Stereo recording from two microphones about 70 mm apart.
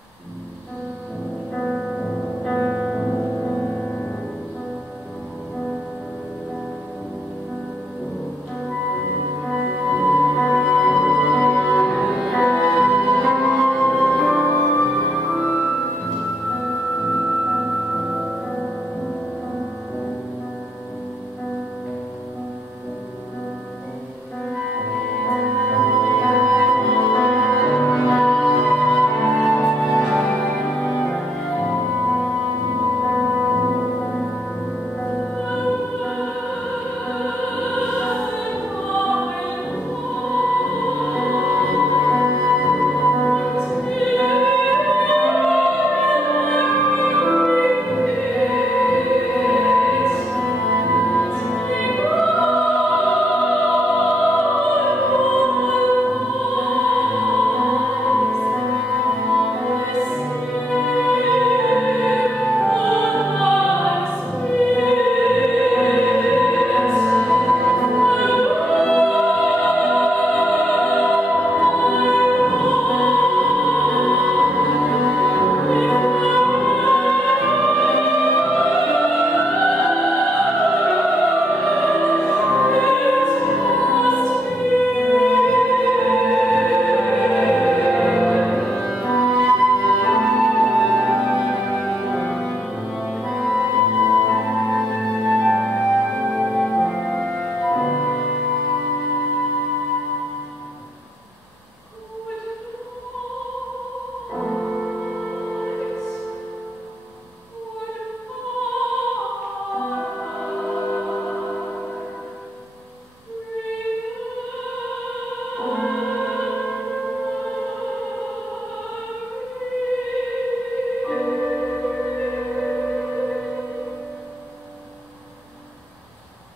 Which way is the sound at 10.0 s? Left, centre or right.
Centre.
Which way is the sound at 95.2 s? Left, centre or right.
Centre.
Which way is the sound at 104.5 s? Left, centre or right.
Centre.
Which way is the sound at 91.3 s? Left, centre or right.
Centre.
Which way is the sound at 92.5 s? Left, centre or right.
Centre.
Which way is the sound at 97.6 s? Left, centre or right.
Centre.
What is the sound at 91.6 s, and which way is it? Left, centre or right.
Music, centre.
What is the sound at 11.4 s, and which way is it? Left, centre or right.
Music, left.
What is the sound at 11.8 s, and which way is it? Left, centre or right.
Music, centre.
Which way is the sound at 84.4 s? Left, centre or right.
Centre.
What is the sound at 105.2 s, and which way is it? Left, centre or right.
Music, centre.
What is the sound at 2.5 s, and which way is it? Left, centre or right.
Music, centre.